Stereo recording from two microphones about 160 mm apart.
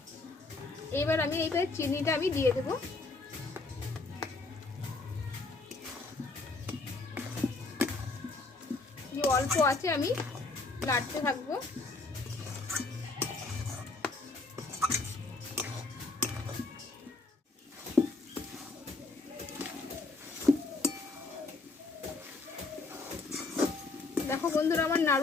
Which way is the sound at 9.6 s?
20° left (ahead or behind).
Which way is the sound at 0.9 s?
15° left (ahead or behind).